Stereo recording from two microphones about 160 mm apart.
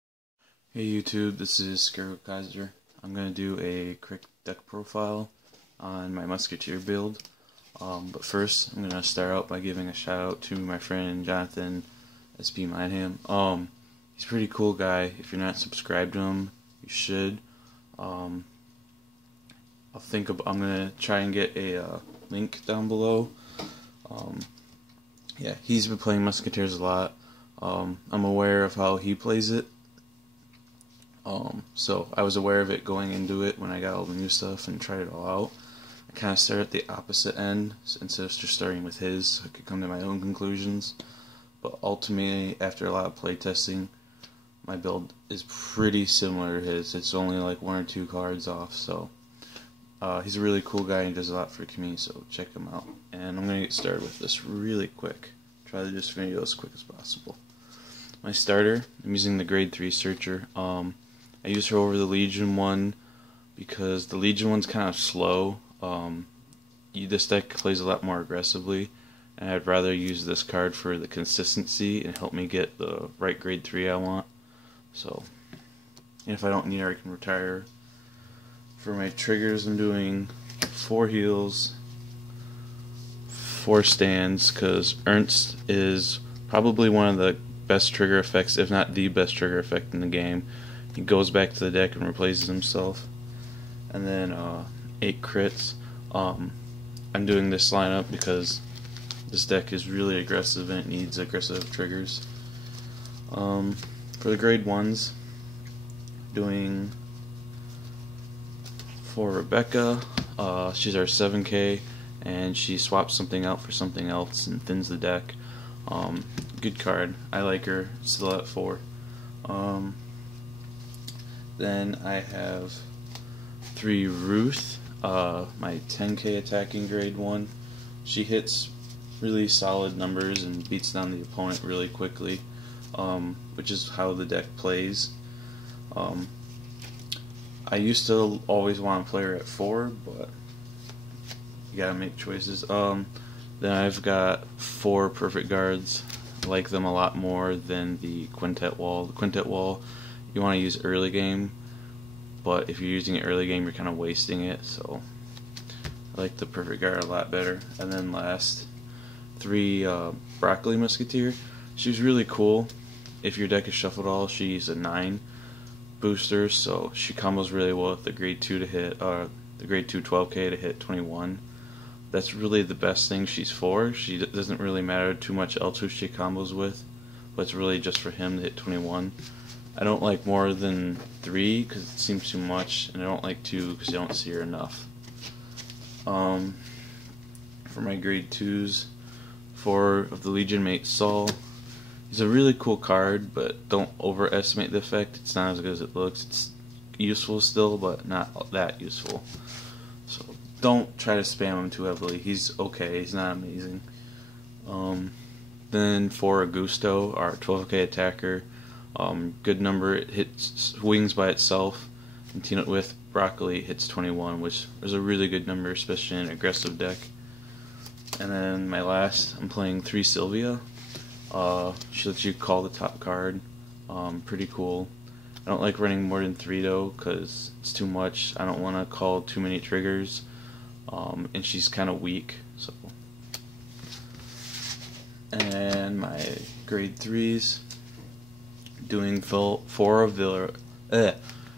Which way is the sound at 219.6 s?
5° right (ahead or behind).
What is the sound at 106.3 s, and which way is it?
Speech, 15° right (ahead or behind).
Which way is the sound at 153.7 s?
10° right (ahead or behind).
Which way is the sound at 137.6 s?
25° right (ahead or behind).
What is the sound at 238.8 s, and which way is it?
Speech, 10° right (ahead or behind).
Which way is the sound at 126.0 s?
25° right (ahead or behind).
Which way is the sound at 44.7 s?
20° right (ahead or behind).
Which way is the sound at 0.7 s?
10° right (ahead or behind).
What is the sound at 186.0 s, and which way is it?
Speech, 20° right (ahead or behind).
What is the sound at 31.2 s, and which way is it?
Speech, 20° right (ahead or behind).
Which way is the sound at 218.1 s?
15° right (ahead or behind).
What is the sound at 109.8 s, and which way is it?
Speech, 5° right (ahead or behind).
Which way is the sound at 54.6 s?
20° right (ahead or behind).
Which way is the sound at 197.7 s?
10° right (ahead or behind).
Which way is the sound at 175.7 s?
10° right (ahead or behind).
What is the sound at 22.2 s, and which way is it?
Speech, 30° right (ahead or behind).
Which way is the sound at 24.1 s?
15° right (ahead or behind).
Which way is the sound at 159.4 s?
10° right (ahead or behind).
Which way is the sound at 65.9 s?
5° right (ahead or behind).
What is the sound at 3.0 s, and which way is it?
Speech, 15° right (ahead or behind).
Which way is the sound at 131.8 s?
30° right (ahead or behind).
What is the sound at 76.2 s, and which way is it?
Speech, 15° right (ahead or behind).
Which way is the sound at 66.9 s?
10° right (ahead or behind).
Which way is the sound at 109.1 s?
10° right (ahead or behind).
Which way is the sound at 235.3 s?
20° right (ahead or behind).